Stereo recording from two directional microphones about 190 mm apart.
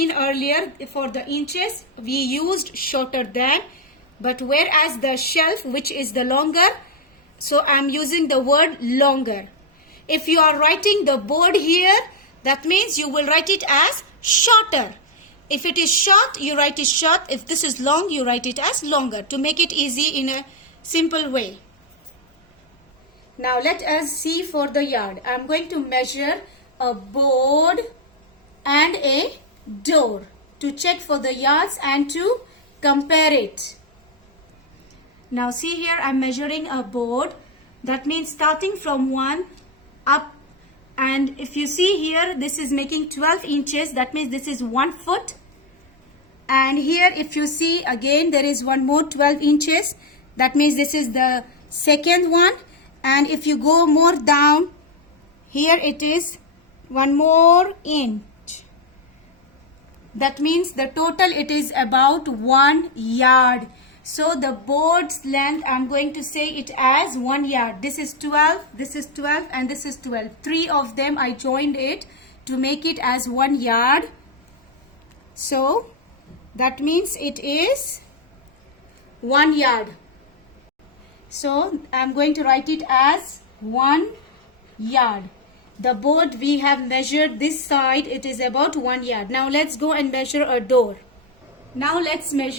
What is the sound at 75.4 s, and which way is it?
A woman's voice, 50° left (ahead or behind).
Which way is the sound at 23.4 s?
55° left (ahead or behind).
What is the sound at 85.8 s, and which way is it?
A woman's voice, 65° left (ahead or behind).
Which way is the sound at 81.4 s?
65° left (ahead or behind).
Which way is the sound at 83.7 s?
50° left (ahead or behind).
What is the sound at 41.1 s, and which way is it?
A woman's voice, 40° left (ahead or behind).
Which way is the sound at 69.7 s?
60° left (ahead or behind).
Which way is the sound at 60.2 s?
45° left (ahead or behind).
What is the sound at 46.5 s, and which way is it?
A woman's voice, 50° left (ahead or behind).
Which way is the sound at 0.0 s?
50° left (ahead or behind).